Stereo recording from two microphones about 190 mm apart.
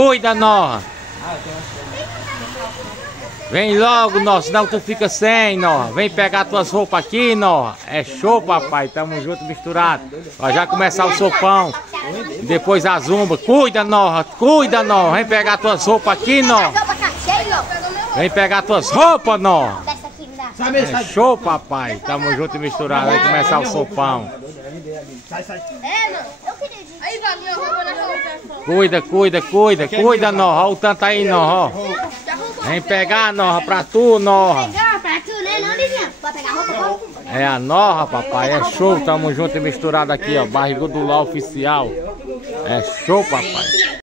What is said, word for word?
Cuida, Norra. Vem logo, Norra, senão tu fica sem, Norra. Vem pegar tuas roupas aqui, Norra. É show, papai. Tamo junto, misturado. Vai já começar o sopão. Depois a zumba. Cuida, Norra. Cuida, Norra. Vem pegar tuas roupas aqui, Norra. Vem pegar tuas roupas, Norra. É show, papai. Tamo junto, misturado. Vai começar o sopão. Cuida, cuida, cuida. Cuida, Norra. Olha o tanto aí, Norra. Vem pegar, Norra, pra tu, Norra. É a Norra, papai. É show. Tamo junto e misturado aqui, ó. Barrigudo do Lá oficial. É show, papai.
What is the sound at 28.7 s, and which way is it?
Speech, 5° left (ahead or behind).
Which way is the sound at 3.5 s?
Centre (ahead or behind).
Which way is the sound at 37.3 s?
10° left (ahead or behind).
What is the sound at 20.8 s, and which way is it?
Speech, centre (ahead or behind).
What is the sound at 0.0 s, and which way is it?
Speech, centre (ahead or behind).